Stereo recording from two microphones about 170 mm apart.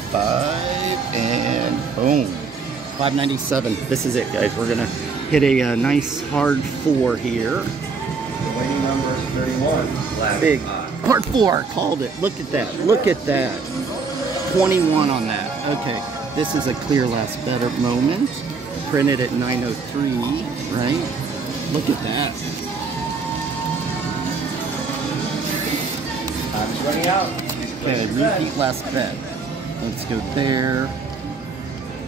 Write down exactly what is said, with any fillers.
Five and boom. five ninety-seven. This is it, guys. We're gonna hit a, a nice hard four here. The winning number is thirty-one. Big part four. Called it. Look at that. Look at that. twenty-one on that. Okay. This is a clear last better moment. Printed at nine oh three, right? Look at that. Time's running out. Okay, repeat last bet. Let's go there.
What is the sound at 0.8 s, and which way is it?
Music, 45° right (ahead or behind).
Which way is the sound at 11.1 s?
20° right (ahead or behind).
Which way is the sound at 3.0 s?
35° right (ahead or behind).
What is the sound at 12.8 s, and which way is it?
Speech, 10° right (ahead or behind).